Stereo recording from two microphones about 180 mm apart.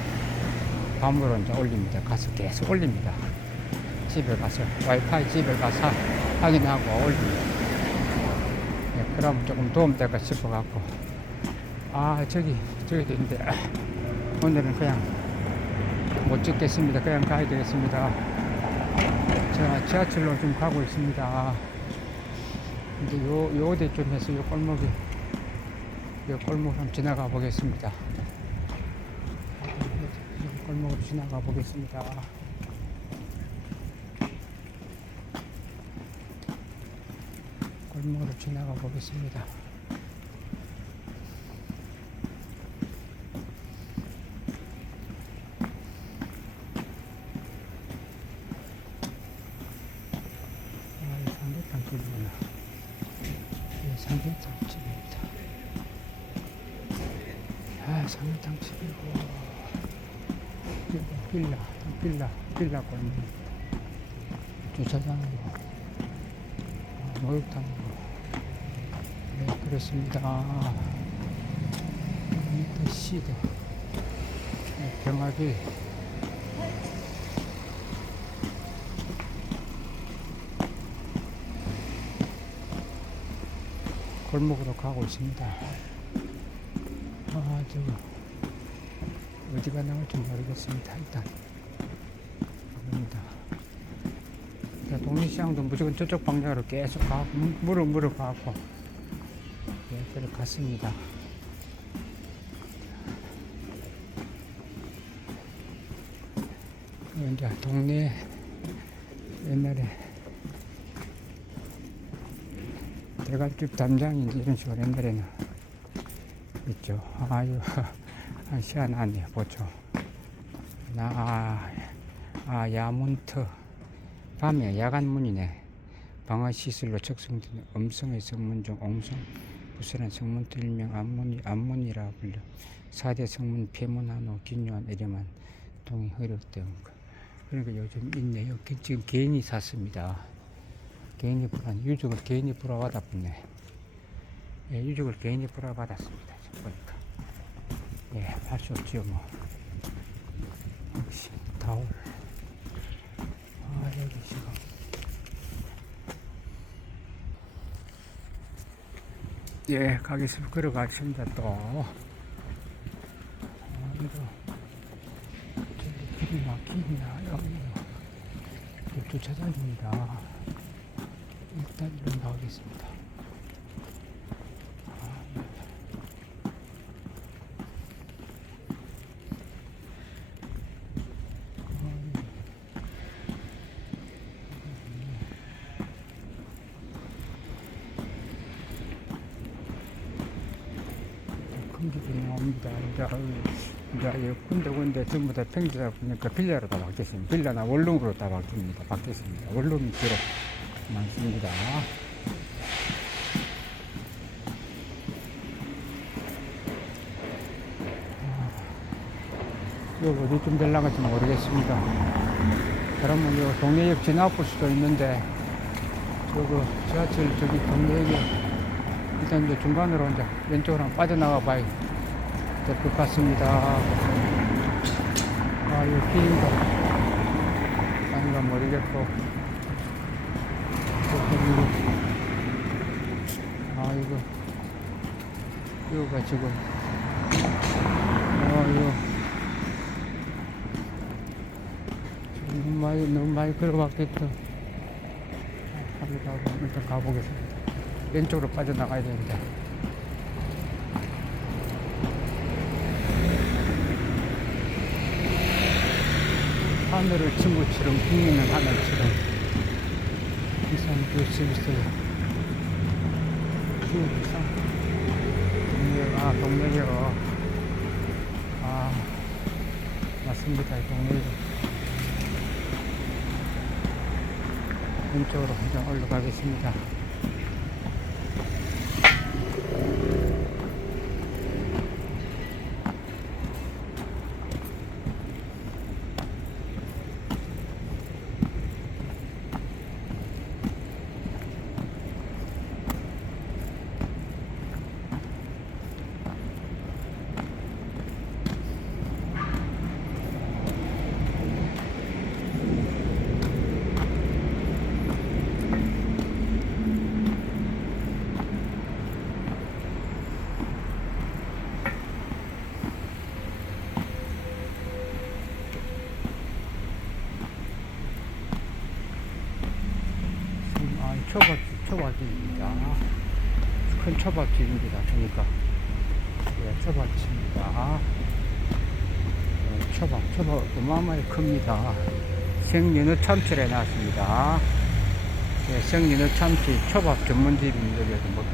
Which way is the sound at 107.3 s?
30° right (ahead or behind).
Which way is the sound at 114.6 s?
Centre (ahead or behind).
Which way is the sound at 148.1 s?
10° right (ahead or behind).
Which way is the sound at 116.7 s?
15° right (ahead or behind).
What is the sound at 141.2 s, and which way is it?
Speech, 15° left (ahead or behind).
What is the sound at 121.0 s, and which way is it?
A man's voice, 10° right (ahead or behind).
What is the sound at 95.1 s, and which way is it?
Speech, 10° right (ahead or behind).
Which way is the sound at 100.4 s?
10° right (ahead or behind).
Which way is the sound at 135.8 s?
5° right (ahead or behind).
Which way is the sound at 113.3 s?
10° right (ahead or behind).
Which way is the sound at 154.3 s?
15° right (ahead or behind).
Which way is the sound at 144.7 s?
10° right (ahead or behind).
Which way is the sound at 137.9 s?
15° right (ahead or behind).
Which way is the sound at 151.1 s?
10° right (ahead or behind).